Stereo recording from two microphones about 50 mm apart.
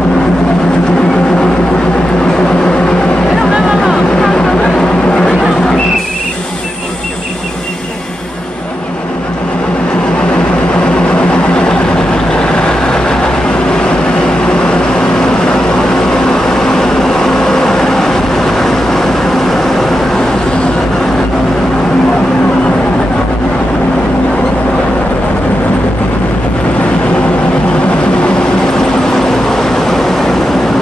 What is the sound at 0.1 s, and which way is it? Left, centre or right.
Vehicle, centre.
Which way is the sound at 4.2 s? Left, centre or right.
Centre.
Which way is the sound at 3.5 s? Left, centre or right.
Centre.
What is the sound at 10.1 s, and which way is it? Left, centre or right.
Vehicle, centre.